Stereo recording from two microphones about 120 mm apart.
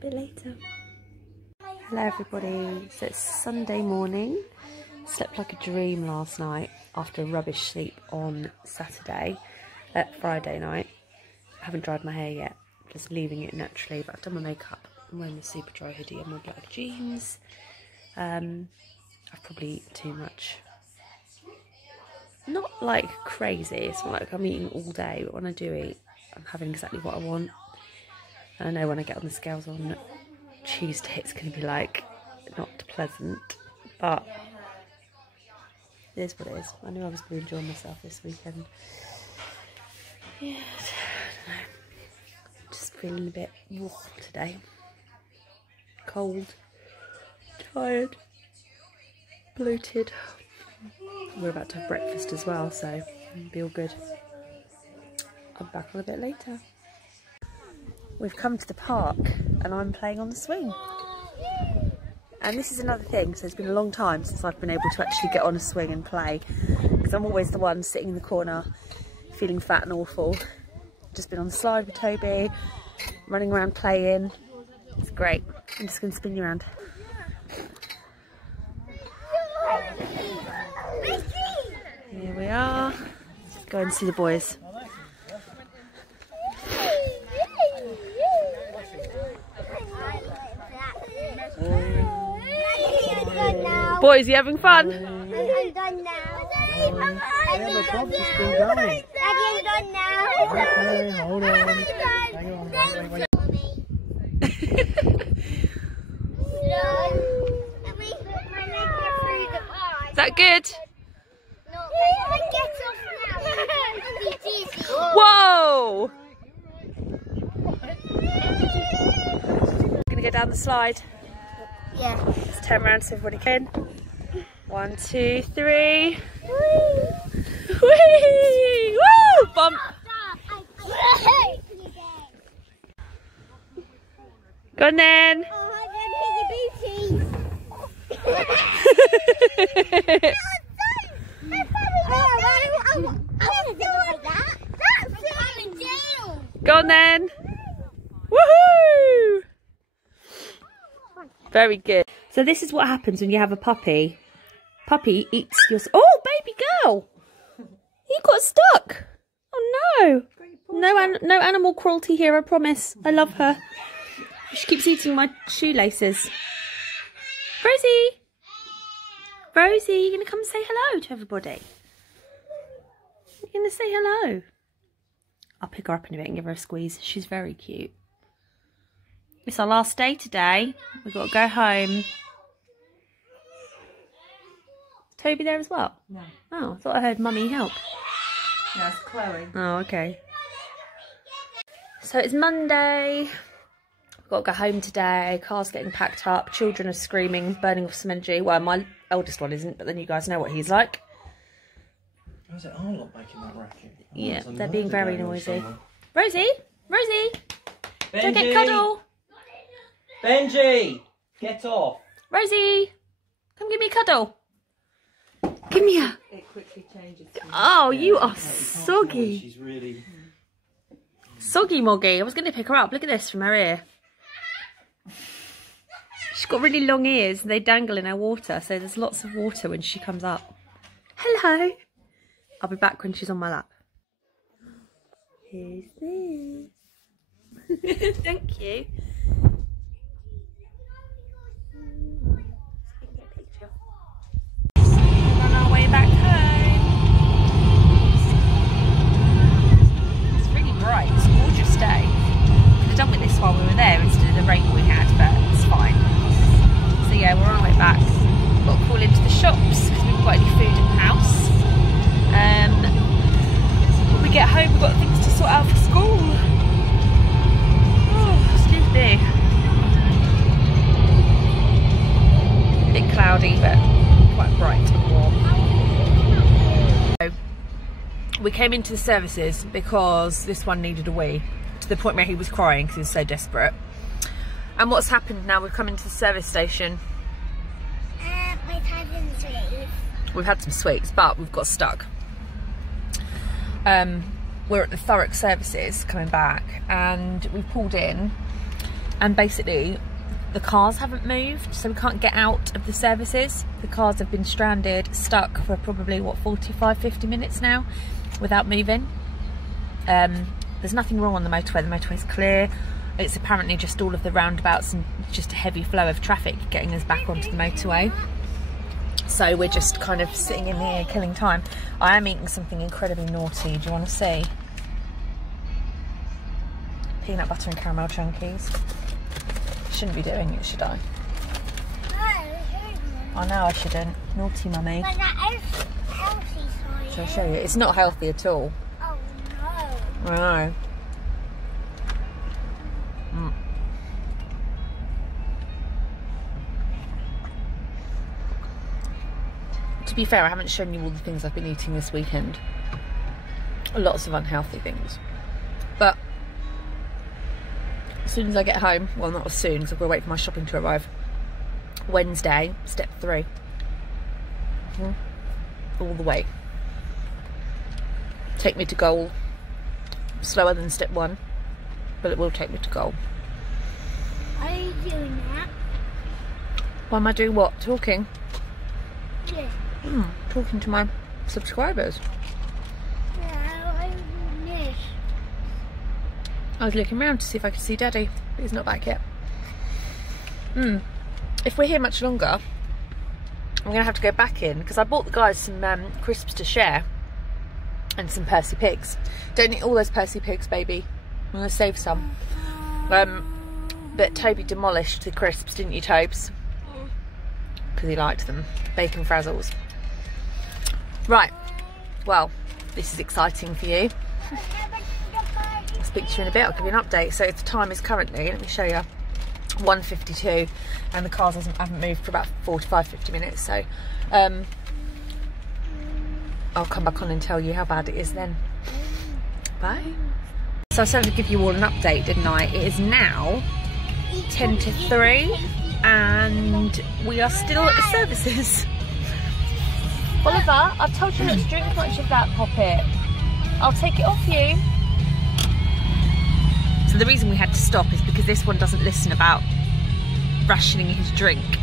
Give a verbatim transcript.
a bit later. Hello everybody, so it's Sunday morning. Slept like a dream last night after a rubbish sleep on Saturday, uh, Friday night. I haven't dried my hair yet, just leaving it naturally, but I've done my makeup. I'm wearing a super dry hoodie and my black jeans. Um, I've probably eaten too much. Not like crazy, it's not like I'm eating all day, but when I do eat, I'm having exactly what I want. And I know when I get on the scales on Tuesday it's going to be like not pleasant, but it is what it is. I knew I was going to enjoy myself this weekend. Yeah, I don't know. Just feeling a bit raw today. Cold, tired, bloated. We're about to have breakfast as well, so it'll be all good. I'll be back on a bit later. We've come to the park and I'm playing on the swing. And this is another thing, so it's been a long time since I've been able to actually get on a swing and play, because I'm always the one sitting in the corner feeling fat and awful. Just been on the slide with Toby, running around playing. It's great. I'm just going to spin you around. Here we are. Go and see the boys. Boys, you having fun? I'm done now. Daddy, I'm done now. Okay, hold on. Hang on. Wait, wait, Is that good? Whoa! We're gonna go down the slide. Yeah. Let's turn around so everybody can. One, two, three. Whee! Whee! Woo! Bump! Go on then. Go on then. Woohoo! Very good. So this is what happens when you have a puppy. Puppy eats your... Oh, baby girl! You got stuck. Oh no. No, an no animal cruelty here, I promise. I love her. She keeps eating my shoelaces. Rosie! Rosie, you're going to come and say hello to everybody. You're going to say hello. I'll pick her up in a bit and give her a squeeze. She's very cute. It's our last day today. We've got to go home. Toby there as well? No. Oh, I thought I heard Mummy help. No, it's Chloe. Oh, okay. So it's Monday. We've got to go home today. Car's getting packed up. Children are screaming, burning off some energy. Well, my eldest one isn't, but then you guys know what he's like. How's it all up making that racket? Oh, yeah, they're being very noisy. Rosie! Rosie! Benji. Don't get cuddle! Benji! Get off! Rosie! Come give me a cuddle! Give me a... It quickly changes. Oh, yeah, you are soggy. She's really... Soggy moggy. I was going to pick her up. Look at this from her ear. She's got really long ears and they dangle in her water, so there's lots of water when she comes up. Hello! I'll be back when she's on my lap. Who's this? Thank you. On our way back home. It's really bright. It's a gorgeous day. Could have done with this while we were there instead of the rain we had, but it's fine. So yeah, we're on our way back. Got to call into the shops because we haven't got any food in the house. Um, when we get home, we've got things to sort out for school. Oh, excuse me. A bit cloudy, but quite bright and warm. So, we came into the services because this one needed a wee, to the point where he was crying because he was so desperate. And what's happened now, we've come into the service station. Uh, we've had some sweets. We've had some sweets, but we've got stuck. Um, we're at the Thurrock services coming back, and we pulled in, and basically the cars haven't moved, so we can't get out of the services. The cars have been stranded, stuck for probably what, forty-five, fifty minutes now without moving. Um, there's nothing wrong on the motorway, the motorway's clear. It's apparently just all of the roundabouts and just a heavy flow of traffic getting us back onto the motorway. So we're just kind of sitting in here killing time. I am eating something incredibly naughty. Do you want to see? Peanut butter and caramel chunkies. Shouldn't be doing it, should I? I know I shouldn't. Naughty mummy. But that is healthy for you. Shall I show you? It's not healthy at all. Oh no. I know. Mm. To be fair, I haven't shown you all the things I've been eating this weekend. Lots of unhealthy things. But as soon as I get home, well, not as soon, because I've got to wait for my shopping to arrive. Wednesday, step three. Mm. All the way. Take me to goal. Slower than step one, but it will take me to goal. Are you doing that? Why am I doing what? Talking? Yeah. Hmm, talking to my subscribers. Yeah, I was doing this. I was looking around to see if I could see Daddy, but he's not back yet. Hmm. If we're here much longer, I'm going to have to go back in, because I bought the guys some um, crisps to share and some Percy Pigs. Don't eat all those Percy Pigs, baby. I'm going to save some. Um, but Toby demolished the crisps, didn't you, Tobes? Because he liked them. Bacon frazzles. Right. Well, this is exciting for you. I'll speak to you in a bit. I'll give you an update. So the time is currently, let me show you, one fifty-two, and the cars haven't moved for about forty-five, fifty minutes. So um, I'll come back on and tell you how bad it is then. Bye. So I said to give you all an update, didn't I? It is now ten to three. And we are still at the services. Oliver, I've told you not to drink much of that, Poppet. I'll take it off you. So the reason we had to stop is because this one doesn't listen about rationing his drink.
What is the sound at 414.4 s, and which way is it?
Vehicle, 40° left (ahead or behind).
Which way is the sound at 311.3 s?
30° left (ahead or behind).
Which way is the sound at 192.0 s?
30° left (ahead or behind).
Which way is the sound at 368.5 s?
40° left (ahead or behind).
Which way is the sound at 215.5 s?
15° left (ahead or behind).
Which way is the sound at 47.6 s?
35° left (ahead or behind).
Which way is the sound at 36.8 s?
40° left (ahead or behind).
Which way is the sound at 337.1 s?
25° left (ahead or behind).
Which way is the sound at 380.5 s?
30° left (ahead or behind).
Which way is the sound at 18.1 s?
20° left (ahead or behind).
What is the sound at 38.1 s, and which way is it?
Speech, 25° left (ahead or behind).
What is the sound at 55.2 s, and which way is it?
Speech, 35° left (ahead or behind).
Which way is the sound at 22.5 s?
35° left (ahead or behind).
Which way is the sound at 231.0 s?
30° left (ahead or behind).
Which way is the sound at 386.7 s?
45° left (ahead or behind).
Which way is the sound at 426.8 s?
30° left (ahead or behind).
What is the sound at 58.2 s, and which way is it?
A woman's voice, 20° left (ahead or behind).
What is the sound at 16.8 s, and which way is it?
Speech, 75° left (ahead or behind).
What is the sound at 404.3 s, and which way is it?
Speech, 35° left (ahead or behind).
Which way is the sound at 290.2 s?
25° left (ahead or behind).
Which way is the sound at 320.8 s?
10° left (ahead or behind).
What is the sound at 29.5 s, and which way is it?
Speech, 35° left (ahead or behind).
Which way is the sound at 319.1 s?
40° left (ahead or behind).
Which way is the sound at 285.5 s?
20° left (ahead or behind).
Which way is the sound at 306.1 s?
35° left (ahead or behind).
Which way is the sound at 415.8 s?
35° left (ahead or behind).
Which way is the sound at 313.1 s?
35° left (ahead or behind).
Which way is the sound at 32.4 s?
5° left (ahead or behind).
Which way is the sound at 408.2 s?
20° left (ahead or behind).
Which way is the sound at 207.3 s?
65° right (ahead or behind).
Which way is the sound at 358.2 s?
50° left (ahead or behind).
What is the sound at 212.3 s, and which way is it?
Speech, 40° left (ahead or behind).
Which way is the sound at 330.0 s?
30° left (ahead or behind).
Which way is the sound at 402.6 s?
30° left (ahead or behind).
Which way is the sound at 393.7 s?
30° left (ahead or behind).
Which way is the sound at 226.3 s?
30° left (ahead or behind).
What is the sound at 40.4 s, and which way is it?
Music, 15° left (ahead or behind).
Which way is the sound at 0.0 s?
30° left (ahead or behind).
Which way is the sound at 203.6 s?
35° left (ahead or behind).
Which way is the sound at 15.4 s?
70° left (ahead or behind).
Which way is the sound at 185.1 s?
15° left (ahead or behind).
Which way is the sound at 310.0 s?
35° left (ahead or behind).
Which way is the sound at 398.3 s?
25° left (ahead or behind).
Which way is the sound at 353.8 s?
35° left (ahead or behind).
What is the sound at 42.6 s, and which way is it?
Speech, 30° left (ahead or behind).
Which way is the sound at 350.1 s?
35° left (ahead or behind).